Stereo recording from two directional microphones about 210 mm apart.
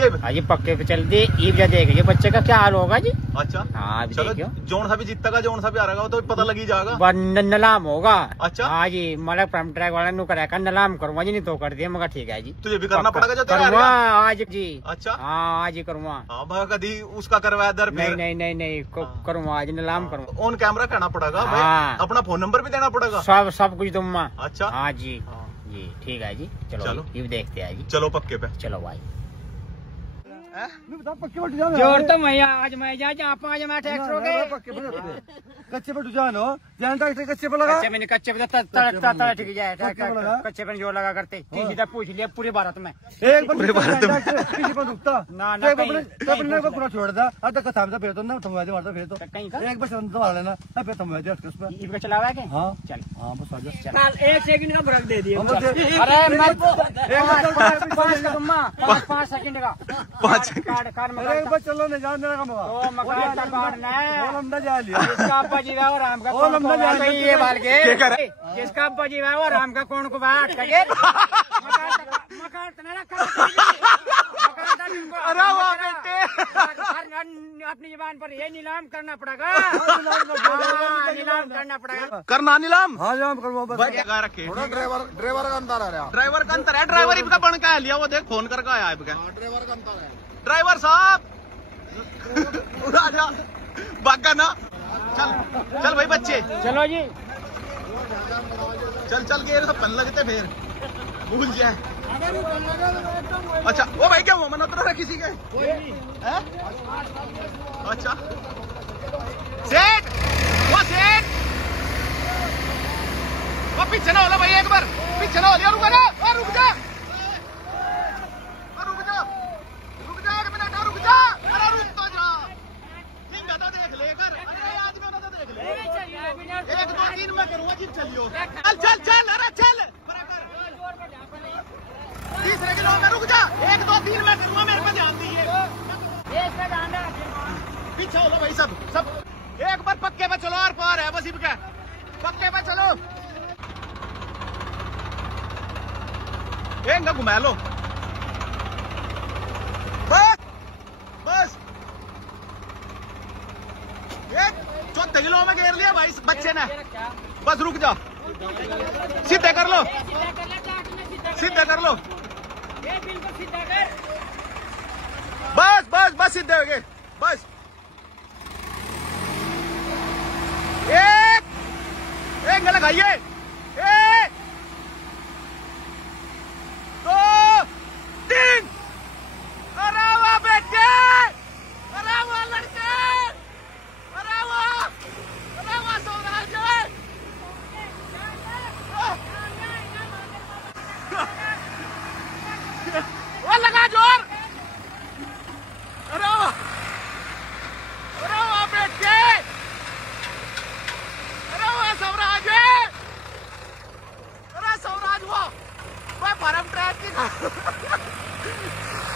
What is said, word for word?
हाँ जी पक्के पे चल दिए। ईब जा देखेंगे बच्चे का क्या हाल होगा जी। अच्छा हाँ चलो जोन सा भी जीतता का जोन सा भी आ रहा तो पता लगी जाएगा। नलाम होगा। अच्छा हाँ जी मतलब फ्रंट ट्रैक वाला नु करेगा नलाम करूँगा जी, नहीं तो कर दिया मगर ठीक है जी। तुझे भी करना पड़ेगा आज जी। अच्छा हाँ आज ही करूँगा। हाँ कभी उसका करवाया दर नहीं नहीं नहीं नहीं करूँगा आज नलाम करूँगा। ऑन कैमरा कहना पड़ेगा, अपना फोन नंबर भी देना पड़ेगा, सब सब कुछ दूंगा। अच्छा हाँ जी जी ठीक है जी। चलो चलो ये देखते हैं जी। चलो पक्के पे चलो भाई। जोर तो मैं आज मैं जा जहाँ पाँच मैं ट्रैक्टर हो गए कच्चे पे जानो कच्चे पे लगा मैंने कच्चे पे ठीक है कच्चे पे जोर लगा करते सीधा पूछ लिया पूरे भारत में एक पूरे भारत में ना ना पूरा छोड़ दा अब तक कथा फिर तो ना थमवा दे मारता फिर तो कहीं एक बस संभाल लेना फिर थमवा दे उस पे इनका चलावा है हां चल हां बस आ जा एक सेकंड का ब्रेक दे दिया। अरे मैं पाँच का तुम पाँच सेकंड का कार्ड कार्ड में चलो नहीं जान देना का ओ मकान का कार्ड ना वो लंबा जा लिया इसका अब्बा जी और राम का वो लंबा जा लिया ये बाल के जिसका अब्बा जी और राम का कौन को बात कहे मकान मकान तना रखा मकान जिनको अरे वाह बेटे अपनी जुबान पर ये नीलाम करना पड़ेगा नीलाम करना पड़ेगा करना नीलाम हाँ नीलाम करवा बस लगा रखे ड्राइवर ड्राइवर का अंतर है ड्राइवर का अंतर है ड्राइवर इसका बन का लिया वो देख फोन करके आया ड्राइवर का अंतर है। ड्राइवर साहब भागा ना चल चल भाई बच्चे चलो जी चल चल के सब पन लगते फिर भूल जाए। अच्छा वो भाई क्या हुआ मना तो किसी के है? अच्छा सेठ वो सेठ वो पीछे ना होला भाई एक बार पीछे ना हो लिया रुक जा रुक जा रुक जा रुक जा एक मिनट रुक जा अरे रुक तो जा जिंगा तो देख लेकर अरे आज में तो देख ले एक दो तीन में करूंगा जिम चलियो चल चल चल अरे चल तीसरे किलो में रुक जा एक दो तीन में करूंगा मेरे पे ध्यान दीजिए पीछे हो लो भाई सब सब एक बार पक्के पे चलो और पार है बस इनका पक्के पे चलो एक घुमा लो बस बस एक चौथे किलो में घेर लिया भाई बच्चे ने बस रुक जा सीधे कर लो सीधे कर लो बस बस बस सीधे हो गए बस एक एक लगाइए एक दो तीन अरे वाह बेटे अरे वाह लड़के अरे वाह अरे वाह सौराज वो लगा जोर अरे वाह अरे वाह बेटे अरे वाह सौराज अरे सौराज वो फॉर्म ट्रैक की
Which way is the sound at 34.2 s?
Centre (ahead or behind).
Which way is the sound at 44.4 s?
50° right (ahead or behind).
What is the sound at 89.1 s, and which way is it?
Speech, 40° right (ahead or behind).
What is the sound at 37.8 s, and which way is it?
Speech, 50° left (ahead or behind).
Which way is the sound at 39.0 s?
10° left (ahead or behind).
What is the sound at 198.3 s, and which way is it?
Vehicle, 5° right (ahead or behind).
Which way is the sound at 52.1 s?
15° left (ahead or behind).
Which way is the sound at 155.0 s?
20° left (ahead or behind).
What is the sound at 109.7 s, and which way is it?
A man's voice, centre (ahead or behind).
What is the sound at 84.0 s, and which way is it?
Speech, 5° left (ahead or behind).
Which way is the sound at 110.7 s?
Centre (ahead or behind).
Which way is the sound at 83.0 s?
15° left (ahead or behind).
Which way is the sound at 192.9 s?
5° right (ahead or behind).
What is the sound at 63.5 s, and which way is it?
Speech, 15° left (ahead or behind).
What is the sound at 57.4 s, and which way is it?
Speech, centre (ahead or behind).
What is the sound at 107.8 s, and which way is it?
A man's voice, 5° left (ahead or behind).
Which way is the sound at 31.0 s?
20° right (ahead or behind).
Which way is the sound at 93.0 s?
10° left (ahead or behind).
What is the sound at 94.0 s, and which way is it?
A man's voice, centre (ahead or behind).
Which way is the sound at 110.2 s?
15° left (ahead or behind).